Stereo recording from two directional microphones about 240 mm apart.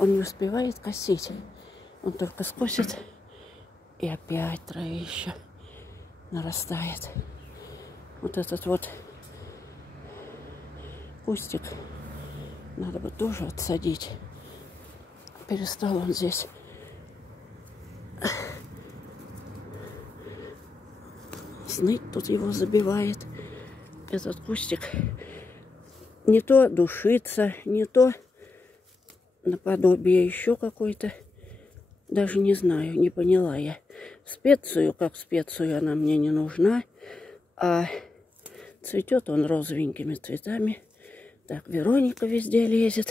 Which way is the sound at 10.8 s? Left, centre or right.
Centre.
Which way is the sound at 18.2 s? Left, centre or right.
Centre.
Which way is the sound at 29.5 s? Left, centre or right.
Centre.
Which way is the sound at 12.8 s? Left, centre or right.
Centre.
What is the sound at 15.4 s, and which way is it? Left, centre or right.
Speech, centre.